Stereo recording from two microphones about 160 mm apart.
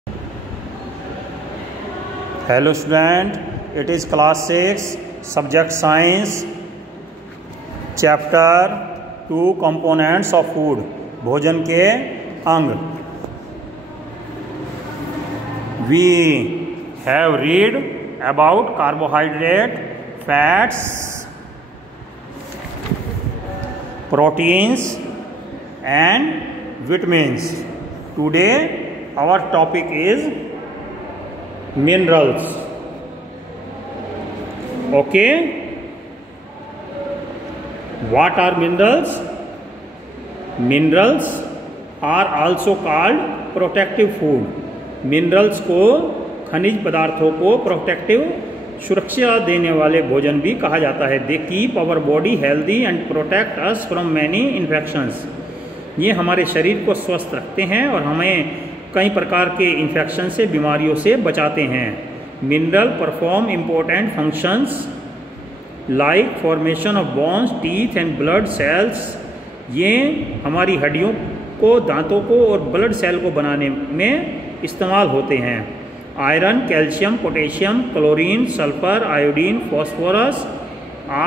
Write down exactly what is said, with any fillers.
Hello student, it is class six, subject science, chapter two, components of food, भोजन के अंग. We have read about carbohydrate, fats, proteins and vitamins. Today our topic is minerals. Okay, what are minerals? Minerals are also called protective food. Minerals को, खनिज पदार्थों को protective, सुरक्षा देने वाले भोजन भी कहा जाता है. They keep our body healthy and protect us from many infections. ये हमारे शरीर को स्वस्थ रखते हैं और हमें कई प्रकार के इन्फेक्शन से, बीमारियों से बचाते हैं. Mineral perform important functions like formation of bones, teeth and blood cells. ये हमारी हड्डियों को, दांतों को और ब्लड सेल को बनाने में इस्तेमाल होते हैं. Iron, calcium, potassium, chlorine, sulphur, iodine, phosphorus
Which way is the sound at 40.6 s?
10° right (ahead or behind).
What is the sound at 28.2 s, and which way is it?
A man's voice, 20° right (ahead or behind).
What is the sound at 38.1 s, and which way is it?
A man's voice, 5° right (ahead or behind).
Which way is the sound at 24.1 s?
10° right (ahead or behind).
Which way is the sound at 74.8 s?
10° right (ahead or behind).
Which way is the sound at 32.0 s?
10° right (ahead or behind).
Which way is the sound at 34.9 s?
5° right (ahead or behind).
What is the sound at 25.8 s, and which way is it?
A man's voice, 25° right (ahead or behind).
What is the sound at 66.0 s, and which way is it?
Speech, 10° right (ahead or behind).